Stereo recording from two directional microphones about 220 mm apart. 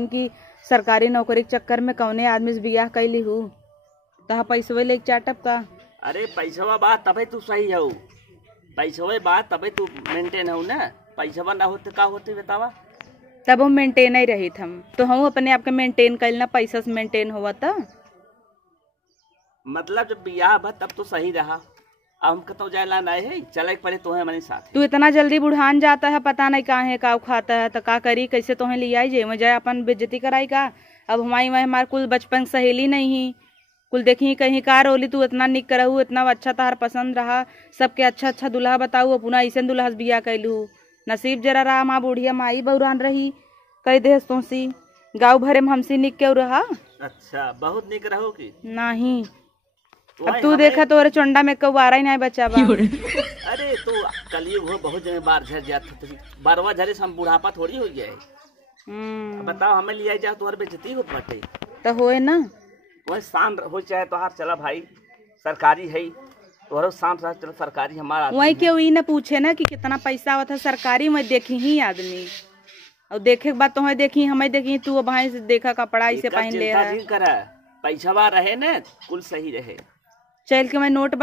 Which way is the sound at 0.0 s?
15° left (ahead or behind).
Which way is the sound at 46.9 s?
65° right (ahead or behind).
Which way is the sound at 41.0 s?
5° left (ahead or behind).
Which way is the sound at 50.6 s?
Centre (ahead or behind).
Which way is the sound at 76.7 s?
65° right (ahead or behind).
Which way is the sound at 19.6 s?
65° right (ahead or behind).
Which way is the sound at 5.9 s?
65° right (ahead or behind).